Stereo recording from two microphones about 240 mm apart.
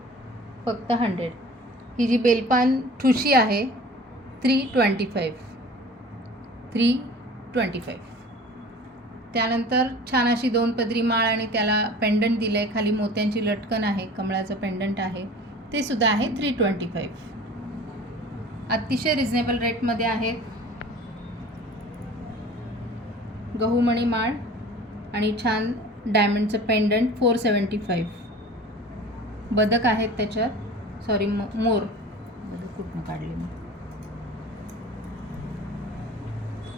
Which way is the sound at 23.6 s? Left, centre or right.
Right.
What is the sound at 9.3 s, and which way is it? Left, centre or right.
A woman's voice, right.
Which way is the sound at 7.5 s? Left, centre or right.
Right.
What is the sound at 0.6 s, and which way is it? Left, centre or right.
A woman's voice, right.